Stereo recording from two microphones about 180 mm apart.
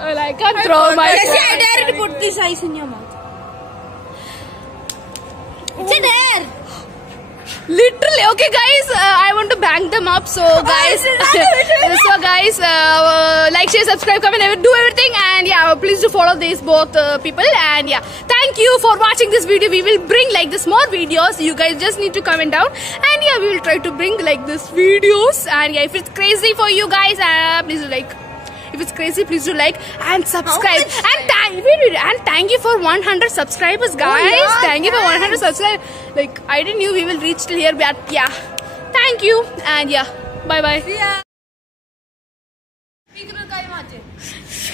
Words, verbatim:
Well, I can't I throw my. I dare to put this ice in your mouth. It's a dare. Literally, okay, guys. Uh, I want to bang them up. So, guys, so guys, uh, like, share, subscribe, comment, do everything, and yeah, please do follow these both uh, people. And yeah, thank you for watching this video. We will bring like this more videos. You guys just need to comment down, and yeah, we will try to bring like this videos. And yeah, if it's crazy for you guys, uh, please do like. If it's crazy, please do like and subscribe. And thank and thank you for one hundred subscribers, guys. Oh, yeah, thank you for one hundred subscribers. Like, I didn't know we will reach till here, but yeah, thank you. And yeah, bye bye. See ya.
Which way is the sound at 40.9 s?
15° right (ahead or behind).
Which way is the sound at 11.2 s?
10° right (ahead or behind).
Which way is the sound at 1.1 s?
60° right (ahead or behind).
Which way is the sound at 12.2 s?
Centre (ahead or behind).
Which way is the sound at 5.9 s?
40° right (ahead or behind).